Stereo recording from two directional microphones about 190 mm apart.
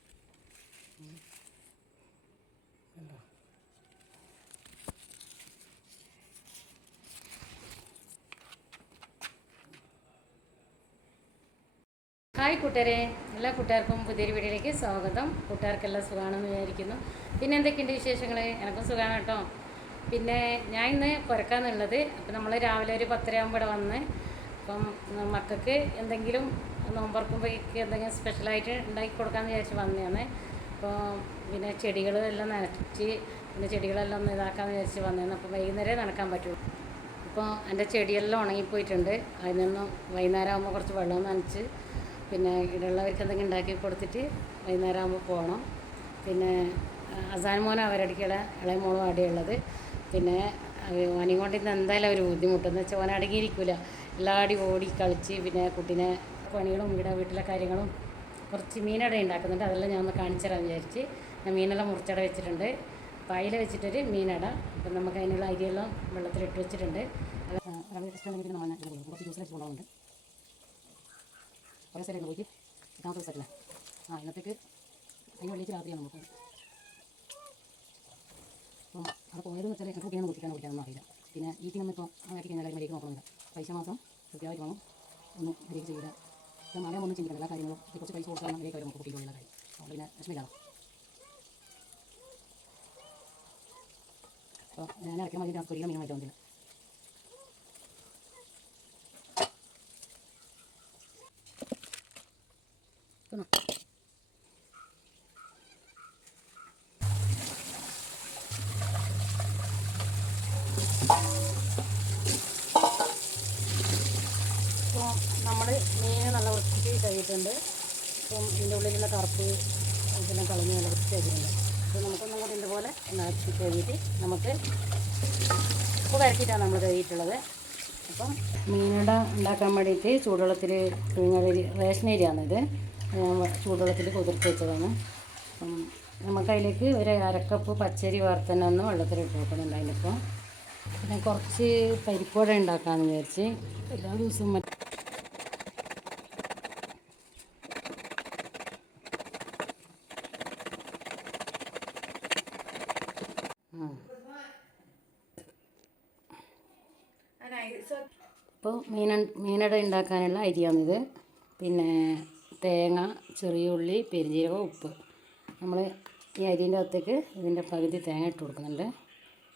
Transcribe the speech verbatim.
എന്താ ഹായ് കൂട്ടുകാരെ, എല്ലാ കൂട്ടുകാർക്കും പുതിയൊരു വീഡിയോയിലേക്ക് സ്വാഗതം. കൂട്ടുകാർക്കെല്ലാം സുഖമാണെന്ന് വിചാരിക്കുന്നു. പിന്നെ എന്തൊക്കെയുണ്ട് വിശേഷങ്ങൾ? എനിക്കും സുഖമാണ് കേട്ടോ. പിന്നെ ഞാൻ ഇന്ന് പുരക്കാന്നുള്ളത്, അപ്പം നമ്മൾ രാവിലെ ഒരു പത്തരയാകുമ്പോൾ ഇവിടെ വന്ന് അപ്പം മക്കൾക്ക് എന്തെങ്കിലും നോമ്പറക്കുമ്പോഴേക്ക് എന്തെങ്കിലും സ്പെഷ്യലായിട്ട് ഉണ്ടാക്കി കൊടുക്കാമെന്ന് വിചാരിച്ച് വന്നതാണ്. അപ്പോൾ പിന്നെ ചെടികളെല്ലാം നനച്ച് പിന്നെ ചെടികളെല്ലാം ഒന്ന് ഇതാക്കാമെന്ന് വിചാരിച്ച് വന്നതാണ്. അപ്പോൾ വൈകുന്നേരം നടക്കാൻ പറ്റുള്ളൂ. അപ്പോൾ എൻ്റെ ചെടിയെല്ലാം ഉണങ്ങിപ്പോയിട്ടുണ്ട്. അതിൽ നിന്നും വൈകുന്നേരം ആകുമ്പോൾ കുറച്ച് വെള്ളം നനച്ച് പിന്നെ ഇവിടെയുള്ളവർക്ക് എന്തെങ്കിലും ഉണ്ടാക്കി കൊടുത്തിട്ട് വൈകുന്നേരം ആകുമ്പോൾ പോകണം. പിന്നെ അസാൻ മോനും അവരടിക്കുള്ള ഇളയ മോളും അവിടെയുള്ളത്. പിന്നെ ഓനെയും കൊണ്ട് ഇന്ന് എന്തായാലും അവർ ബുദ്ധിമുട്ടെന്ന് വെച്ചാൽ ഓൻ അടങ്ങിയിരിക്കില്ല. എല്ലാവരും ഓടി കളിച്ച് പിന്നെ കുട്ടീനെ പണികളും ഇവിടെ വീട്ടിലെ കാര്യങ്ങളും കുറച്ച് മീനട ഉണ്ടാക്കുന്നുണ്ട്. അതെല്ലാം ഞാൻ ഒന്ന് കാണിച്ചു തരാമെന്ന് വിചാരിച്ച് ഞാൻ മീനെല്ലാം മുറിച്ചട വെച്ചിട്ടുണ്ട്. അപ്പോൾ അതിൽ വെച്ചിട്ടൊരു മീനട. അപ്പം നമുക്ക് അതിനുള്ള അരിയെല്ലാം വെള്ളത്തിലിട്ട് വെച്ചിട്ടുണ്ട്. കുറച്ച് ജ്യൂസ് വെച്ച് കൊണ്ടുപോകുന്നുണ്ട്. കുറേ സ്ഥലം പോയിട്ട് എത്താമത്തെ ദിവസമല്ലേ ആ ഇന്നത്തേക്ക് അതിന് വെള്ളിച്ച് രാത്രിയാണ് നമുക്ക്. അപ്പം അവിടെ പോയതെന്ന് വെച്ചാൽ എനിക്ക് കുട്ടിയാണ് കുട്ടിക്കാനും കുടിക്കാനൊന്നും അറിയില്ല. പിന്നെ ഈറ്റിനൊന്നും ഇപ്പോൾ ആക്കി കഴിഞ്ഞാൽ മര്യാദയ്ക്ക് നോക്കണമെന്നില്ല. പൈസ മാസം കൃത്യമായിട്ട് വേണം ഒന്നും മര്യാദയ്ക്ക് ചെയ്യില്ല. ഇപ്പം മഴ ഒന്നും ചിന്തിക്കണം. എല്ലാ കാര്യങ്ങളും കുറച്ച് പൈസ കൊടുക്കാൻ മര്യാദയ്ക്ക് വരും നമുക്ക് കുട്ടികളുള്ള കാര്യം. അതുകൊണ്ട് പിന്നെ വിഷമിക്കാതെ അപ്പോൾ ഞാൻ ഇറക്കാൻ വേണ്ടിയിട്ട് പൊരിക്കാൻ മീൻ വാങ്ങിക്കാൻ വന്നില്ല. അപ്പോൾ നമ്മൾ മീൻ നല്ല വൃത്തിക്ക് കഴിയിട്ടുണ്ട്. അപ്പം ഇതിൻ്റെ ഉള്ളിലുള്ള കറുപ്പ് ഇതെല്ലാം കളഞ്ഞ് നല്ല വൃത്തിയാക്കിയിട്ടുണ്ട്. അപ്പോൾ നമുക്കൊന്നും കൂടി ഇതുപോലെ ഇളക്കി കഴുകിയിട്ട് നമുക്ക് ഉപ്പ് വരട്ടിയിട്ടാണ് നമ്മൾ കഴുകിയിട്ടുള്ളത്. അപ്പം മീനട ഉണ്ടാക്കാൻ വേണ്ടിയിട്ട് ചൂടുവെള്ളത്തിൽ പുഴുങ്ങലരി റേഷനരിയാണിത് ചൂടുവെള്ളത്തിൽ കുതിർത്ത് വെച്ചതാണ്. അപ്പം നമുക്കതിലേക്ക് ഒരു അരക്കപ്പ് പച്ചരി വറുത്തന്നെ ഒന്ന് വെള്ളത്തിലിട്ട് വെക്കുന്നുണ്ട്. അതിനിപ്പോൾ പിന്നെ കുറച്ച് പരിപ്പോട ഉണ്ടാക്കാമെന്ന് വിചാരിച്ച് എല്ലാ ദിവസവും മറ്റേ ഇപ്പോൾ മീന മീനട ഉണ്ടാക്കാനുള്ള അരിയാണിത്. പിന്നെ തേങ്ങ, ചെറിയ ഉള്ളി, പെരുംജീരകം, ഉപ്പ്. നമ്മൾ ഈ അരിൻ്റെ അകത്തേക്ക് ഇതിൻ്റെ പകുതി തേങ്ങ ഇട്ട് കൊടുക്കുന്നുണ്ട്.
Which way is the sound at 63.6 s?
Centre (ahead or behind).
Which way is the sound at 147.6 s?
Centre (ahead or behind).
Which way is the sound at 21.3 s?
Centre (ahead or behind).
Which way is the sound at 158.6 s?
5° right (ahead or behind).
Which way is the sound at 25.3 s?
Centre (ahead or behind).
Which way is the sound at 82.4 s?
15° left (ahead or behind).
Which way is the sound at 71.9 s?
15° left (ahead or behind).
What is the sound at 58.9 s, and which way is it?
A woman's voice, centre (ahead or behind).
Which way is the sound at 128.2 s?
5° right (ahead or behind).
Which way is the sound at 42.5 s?
5° left (ahead or behind).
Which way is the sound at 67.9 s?
20° left (ahead or behind).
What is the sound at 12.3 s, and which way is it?
A woman's voice, centre (ahead or behind).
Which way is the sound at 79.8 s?
10° left (ahead or behind).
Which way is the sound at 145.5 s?
Centre (ahead or behind).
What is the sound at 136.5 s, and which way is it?
A woman's voice, 10° right (ahead or behind).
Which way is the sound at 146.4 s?
Centre (ahead or behind).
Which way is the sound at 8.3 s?
5° right (ahead or behind).